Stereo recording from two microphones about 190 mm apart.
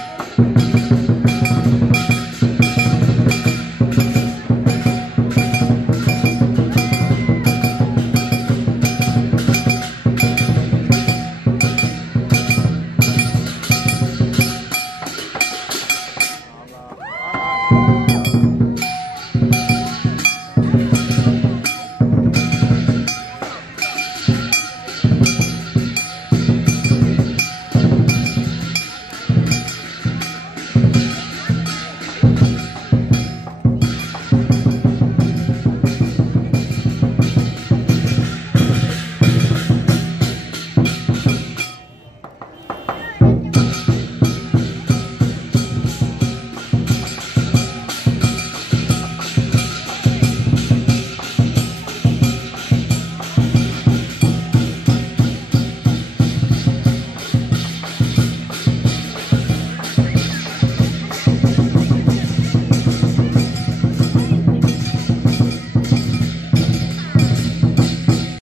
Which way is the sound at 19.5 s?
25° left (ahead or behind).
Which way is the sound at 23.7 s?
20° left (ahead or behind).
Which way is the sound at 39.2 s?
10° left (ahead or behind).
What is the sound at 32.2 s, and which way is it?
Music, 20° left (ahead or behind).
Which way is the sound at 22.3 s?
20° left (ahead or behind).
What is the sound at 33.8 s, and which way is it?
Music, 20° left (ahead or behind).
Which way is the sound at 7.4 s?
20° left (ahead or behind).